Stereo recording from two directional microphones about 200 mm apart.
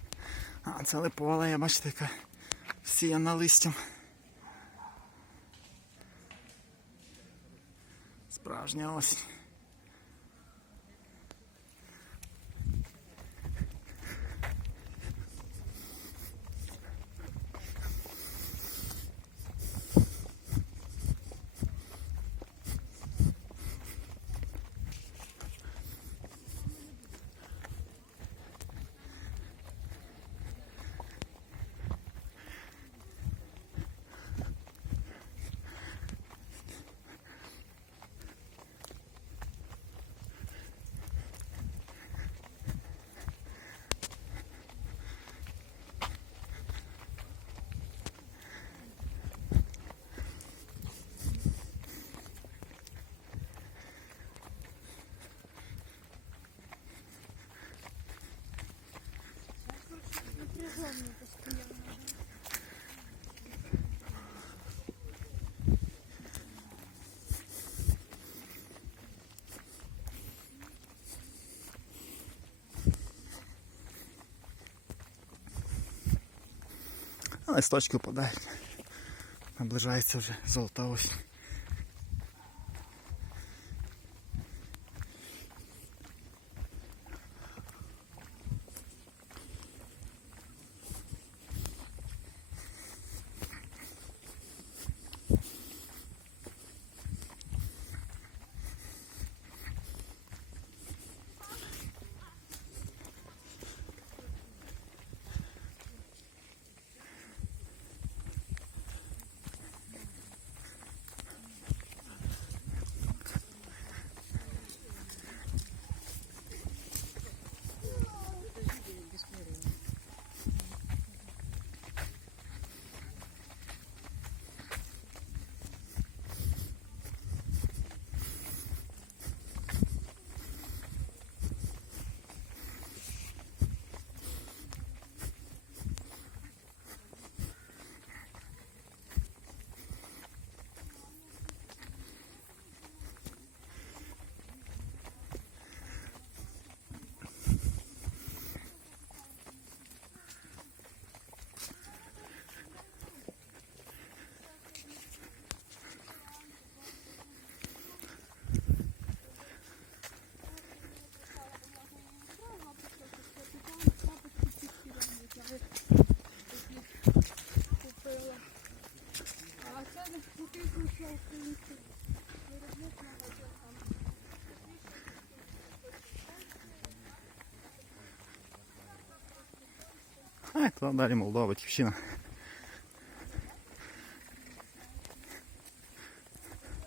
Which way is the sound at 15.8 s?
20° left (ahead or behind).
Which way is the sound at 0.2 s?
15° left (ahead or behind).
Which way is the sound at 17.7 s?
15° left (ahead or behind).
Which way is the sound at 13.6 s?
10° left (ahead or behind).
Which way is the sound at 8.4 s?
10° left (ahead or behind).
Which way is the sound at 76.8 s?
15° left (ahead or behind).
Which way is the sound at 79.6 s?
10° left (ahead or behind).